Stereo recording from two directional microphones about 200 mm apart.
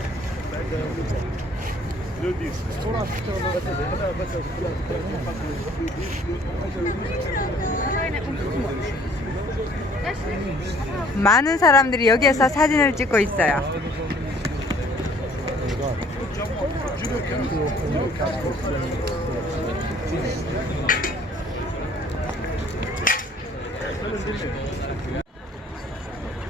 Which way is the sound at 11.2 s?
15° left (ahead or behind).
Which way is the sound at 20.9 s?
45° left (ahead or behind).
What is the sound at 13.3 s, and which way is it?
Speech, 5° left (ahead or behind).